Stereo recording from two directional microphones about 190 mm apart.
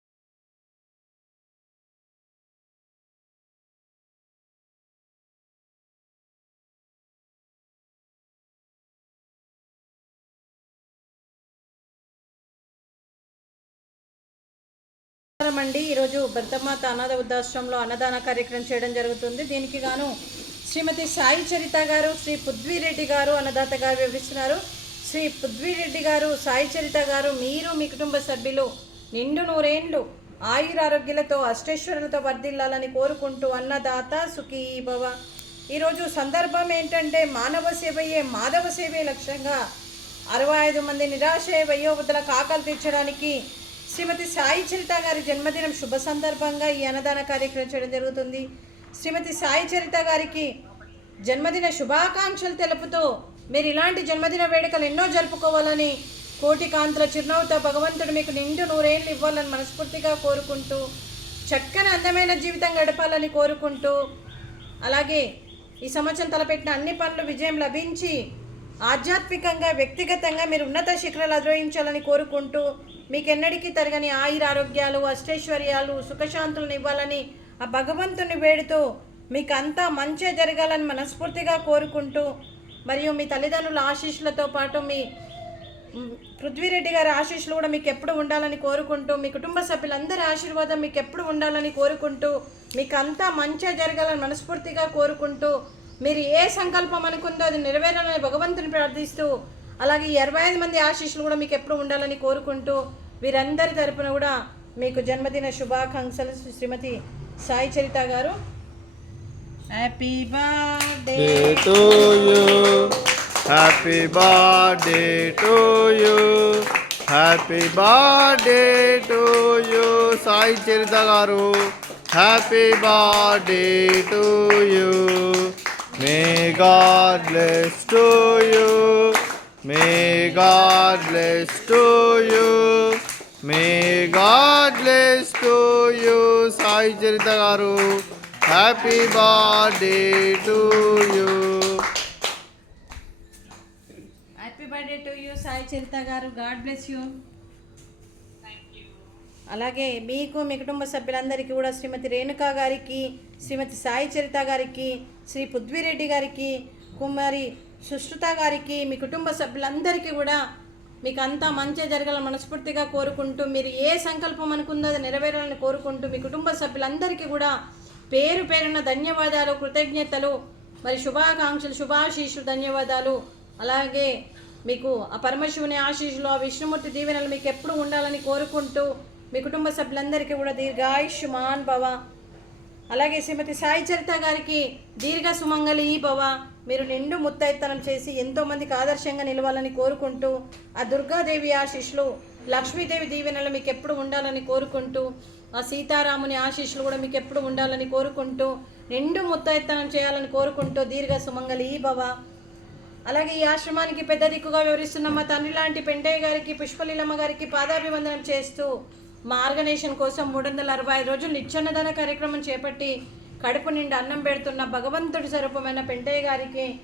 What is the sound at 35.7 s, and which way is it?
A woman's voice, 15° right (ahead or behind).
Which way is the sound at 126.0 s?
5° right (ahead or behind).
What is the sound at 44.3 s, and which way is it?
Speech, 15° right (ahead or behind).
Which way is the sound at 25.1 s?
10° right (ahead or behind).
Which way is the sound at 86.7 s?
10° right (ahead or behind).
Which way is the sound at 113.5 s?
10° right (ahead or behind).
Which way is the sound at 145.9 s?
60° right (ahead or behind).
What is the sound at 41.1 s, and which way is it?
A woman's voice, 15° right (ahead or behind).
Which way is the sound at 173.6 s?
20° right (ahead or behind).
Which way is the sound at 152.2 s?
15° right (ahead or behind).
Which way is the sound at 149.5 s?
15° right (ahead or behind).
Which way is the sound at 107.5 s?
15° right (ahead or behind).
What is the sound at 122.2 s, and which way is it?
Mantra, 5° right (ahead or behind).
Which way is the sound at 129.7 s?
5° right (ahead or behind).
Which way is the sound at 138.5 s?
Centre (ahead or behind).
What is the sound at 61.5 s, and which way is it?
Speech, 20° right (ahead or behind).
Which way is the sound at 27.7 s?
15° right (ahead or behind).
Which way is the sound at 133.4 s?
Centre (ahead or behind).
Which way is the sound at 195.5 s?
20° right (ahead or behind).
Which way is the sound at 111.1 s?
25° right (ahead or behind).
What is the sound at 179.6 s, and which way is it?
A woman's voice, 20° right (ahead or behind).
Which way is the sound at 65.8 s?
15° right (ahead or behind).